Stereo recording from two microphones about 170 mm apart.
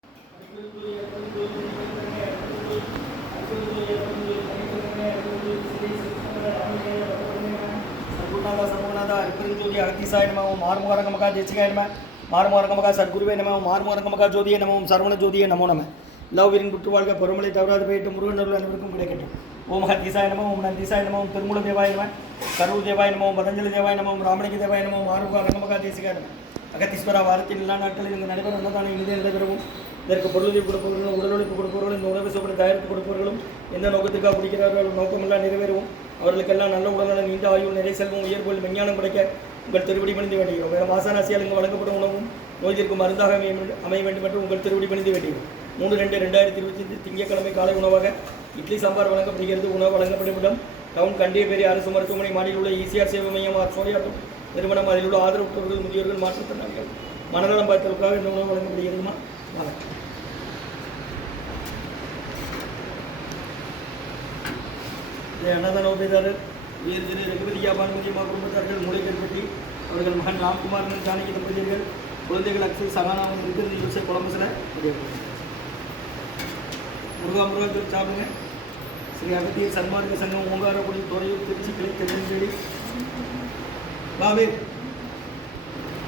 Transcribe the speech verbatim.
मारमुरंगमका जयसिकाय नमः मारमुरंगमका सद्गुरुवे नमः मारमुरंगमका ज्योतिये नमः ओम सरवण ज्योतिये नमो नमः लव वीरन कुट्टुवाळ्ग परमले तवराद पेट मुरुगन अरुள் अनवरुक्कुम किडैक्कट्टुम ओम हतीसाय नमः ओम नंदीसाय नमः ओम तिरुमूल देवाय नमः करूर देवाय नमः ओम पतंजलि देवाय नमः ओम रामणिक देवाय नमः मारमुरंगमका जयसिकाय नमः अगतीश्वर वारத்தில் எல்லா நாட்களிலும் இங்கு நடைபெறும் அன்னதான இனிதே நடைபெறும் இதற்கு பொருளுதவி கொடுப்பவர்களும் உடலுழைப்பு கொடுப்பவர்களும் இந்த உணவு சோப்பனை தயாரித்து கொடுப்பவர்களும் எந்த நோக்கத்துக்காக பிடிக்கிறார்களோ நோக்கமெல்லாம் நிறைவேறும் அவர்களுக்கெல்லாம் நல்ல உடல்நலம் நீண்ட ஆயுள் நிறை செல்வம் உயர்வுகள் விஞ்ஞானம் கிடைக்க உங்கள் திருவடி பணிந்து வேண்டுகிறோம் மேலும் ஆசானாசியால் இங்கு வழங்கப்படும் உணவும் நோய்திற்கு மருந்தாக அமைய வேண்டும் என்று உங்கள் திருவடி பணிந்து வேண்டுகிறோம் மூணு ரெண்டு ரெண்டாயிரத்தி இருபத்தி அஞ்சு திங்கட்கிழமை காலை உணவாக இட்லி சாம்பார் வழங்கப்படுகிறது உணவு வழங்கப்படும் இடம் டவுன் கண்டியபேரி அரசு மருத்துவமனை மாடியில் உள்ள ஈசிஆர் சேவை மையம் சோழியாட்டம் நிறுவனம் அதில் உள்ள ஆதரவுற்றவர்கள் முதியோர்கள் மாற்றுத்திறனாளிகள் மனநலம் பார்த்தலுக்காக இந்த உணவு வழங்கப்படுகிறதுமா வணக்கம். அன்னதான உபயதாரர் உயர் திரு ரகுபதியா பானுமதியம்மா குடும்பத்தார்கள் மூளைக்கற்பட்டி அவர்கள் மகன் ராம்குமார் ஜானகி தம்பதியர்கள் குழந்தைகள் அக்ஷய் சகானாவும் இருக்கிறது யூசை கொலம்பஸில் முருகா முருகா சாப்பிடுங்க. ஸ்ரீ அகத்தியர் சன்மார்க்க சங்கம் ஓங்காரக்குடி துறையூர் திருச்சி கிளை தென்னில் வாவே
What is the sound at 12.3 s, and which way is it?
A man's voice, 15° left (ahead or behind).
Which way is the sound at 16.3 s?
90° left.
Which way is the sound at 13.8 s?
40° left (ahead or behind).